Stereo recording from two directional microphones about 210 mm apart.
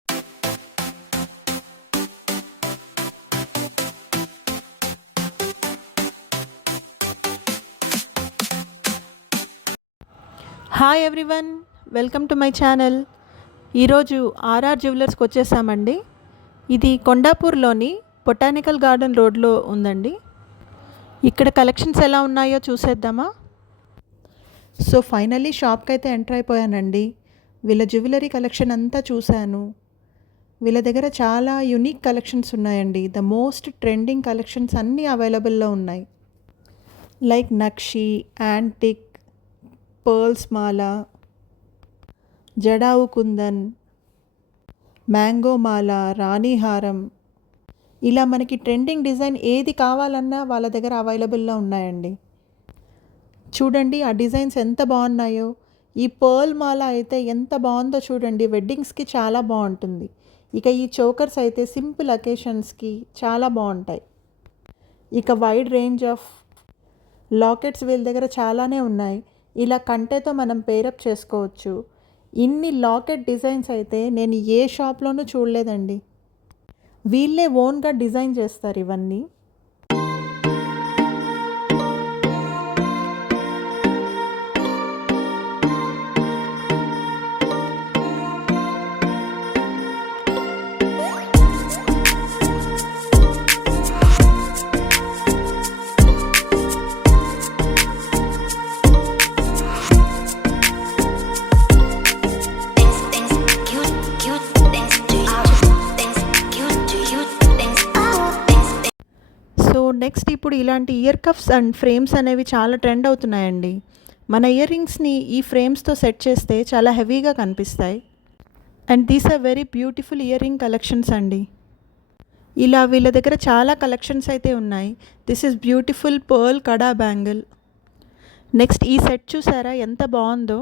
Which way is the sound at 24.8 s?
35° left (ahead or behind).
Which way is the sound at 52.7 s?
Centre (ahead or behind).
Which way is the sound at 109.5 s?
40° left (ahead or behind).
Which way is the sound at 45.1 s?
35° left (ahead or behind).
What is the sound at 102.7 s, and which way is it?
Music, centre (ahead or behind).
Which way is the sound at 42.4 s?
35° left (ahead or behind).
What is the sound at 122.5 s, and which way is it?
A woman's voice, 40° left (ahead or behind).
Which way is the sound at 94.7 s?
Centre (ahead or behind).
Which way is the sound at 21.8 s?
40° left (ahead or behind).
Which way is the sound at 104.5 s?
Centre (ahead or behind).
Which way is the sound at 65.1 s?
30° left (ahead or behind).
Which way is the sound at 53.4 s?
35° left (ahead or behind).